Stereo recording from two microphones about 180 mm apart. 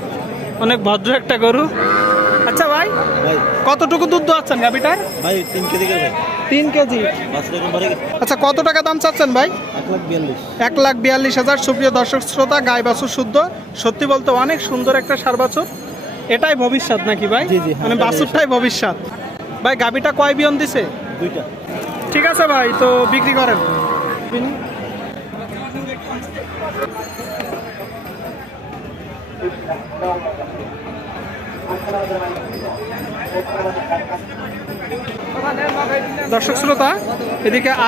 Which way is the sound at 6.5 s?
15° left (ahead or behind).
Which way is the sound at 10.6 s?
Centre (ahead or behind).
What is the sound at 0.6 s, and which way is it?
Speech, 5° right (ahead or behind).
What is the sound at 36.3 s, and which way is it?
Speech, 15° right (ahead or behind).